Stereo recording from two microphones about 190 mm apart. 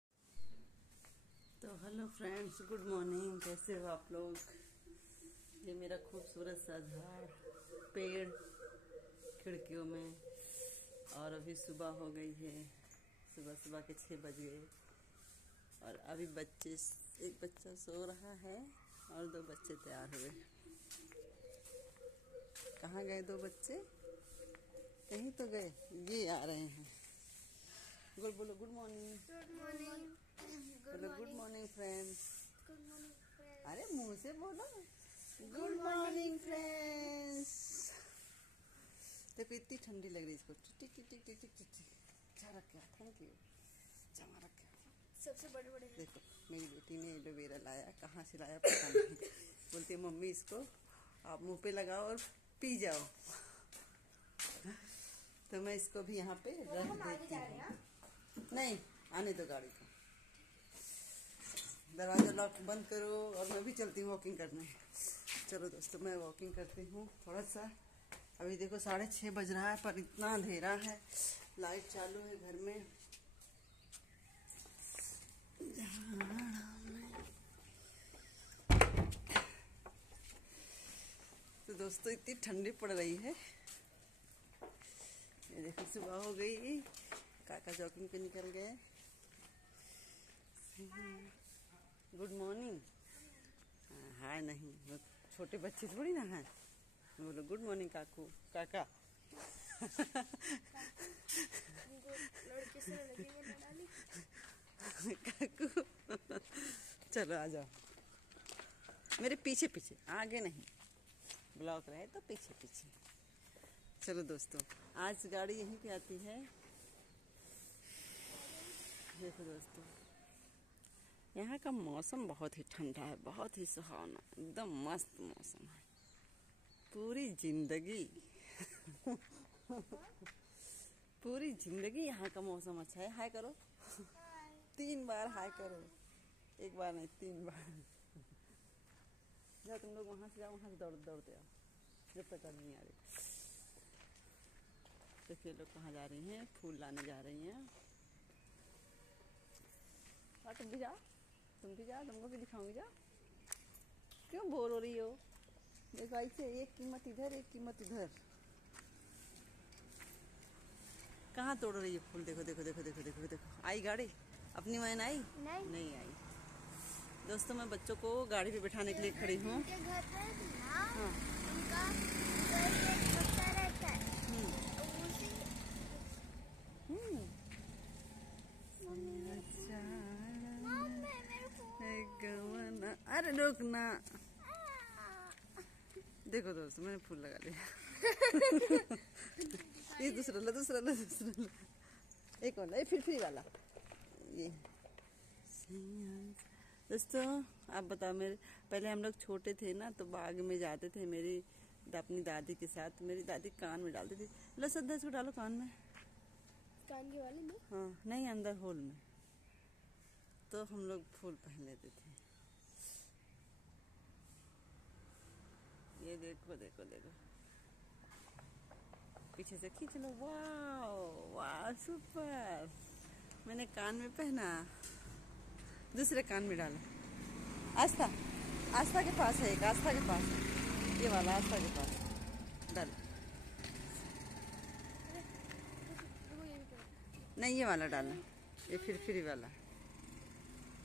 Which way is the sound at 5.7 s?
10° right (ahead or behind).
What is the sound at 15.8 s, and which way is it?
Speech, 5° right (ahead or behind).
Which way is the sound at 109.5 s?
5° right (ahead or behind).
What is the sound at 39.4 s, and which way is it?
Speech, 20° left (ahead or behind).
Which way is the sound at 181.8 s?
10° left (ahead or behind).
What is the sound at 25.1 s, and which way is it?
Speech, 5° left (ahead or behind).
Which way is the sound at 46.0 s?
20° left (ahead or behind).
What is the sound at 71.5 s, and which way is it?
Speech, 15° left (ahead or behind).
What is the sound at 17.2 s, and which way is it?
Speech, 15° left (ahead or behind).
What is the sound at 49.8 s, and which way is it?
Speech, 10° left (ahead or behind).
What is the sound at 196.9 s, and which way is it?
Speech, 10° right (ahead or behind).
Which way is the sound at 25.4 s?
15° left (ahead or behind).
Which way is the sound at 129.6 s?
10° right (ahead or behind).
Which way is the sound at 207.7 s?
10° right (ahead or behind).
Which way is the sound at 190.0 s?
Centre (ahead or behind).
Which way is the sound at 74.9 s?
10° right (ahead or behind).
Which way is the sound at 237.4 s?
Centre (ahead or behind).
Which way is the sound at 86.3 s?
10° left (ahead or behind).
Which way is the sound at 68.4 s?
5° left (ahead or behind).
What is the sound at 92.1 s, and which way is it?
Speech, 10° left (ahead or behind).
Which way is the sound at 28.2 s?
25° left (ahead or behind).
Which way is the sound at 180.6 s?
30° right (ahead or behind).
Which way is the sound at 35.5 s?
20° left (ahead or behind).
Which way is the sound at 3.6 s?
10° right (ahead or behind).